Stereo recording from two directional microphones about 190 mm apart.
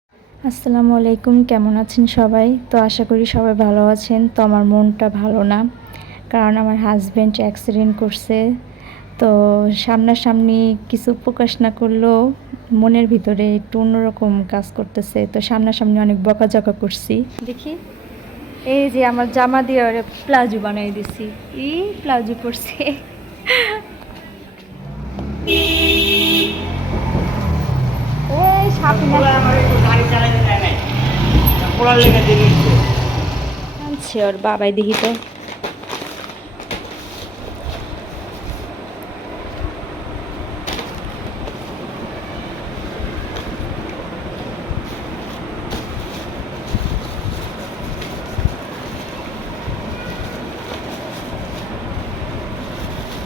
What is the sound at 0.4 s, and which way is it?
A woman's voice, 60° right (ahead or behind).